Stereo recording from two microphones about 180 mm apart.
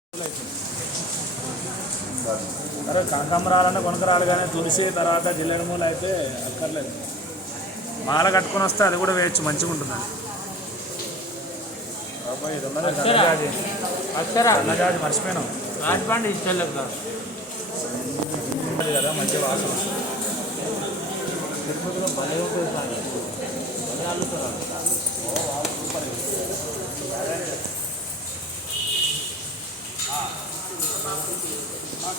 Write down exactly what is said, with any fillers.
అరే కనకమరాలన్నా కొనకరాలు కానీ తులసి తర్వాత జిల్లెడు మూలు అయితే అక్కర్లేదు. మాల కట్టుకొని వస్తే అది కూడా వేయచ్చు, మంచిగా ఉంటుంది. బాబాయ్ ఇది ఉన్నది సన్నజాజి, సన్నజాజి మర్చిపోయినాం. రాజపాండి ఇష్టం లేదు కదా, మంచి వాసన వస్తుంది. తిరుపతిలో భలే ఉంటుంది సార్, భలే అల్లుతున్నారు.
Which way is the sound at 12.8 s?
30° left (ahead or behind).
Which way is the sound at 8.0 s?
20° left (ahead or behind).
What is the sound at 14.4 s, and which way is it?
Speech, 20° left (ahead or behind).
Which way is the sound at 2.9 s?
25° left (ahead or behind).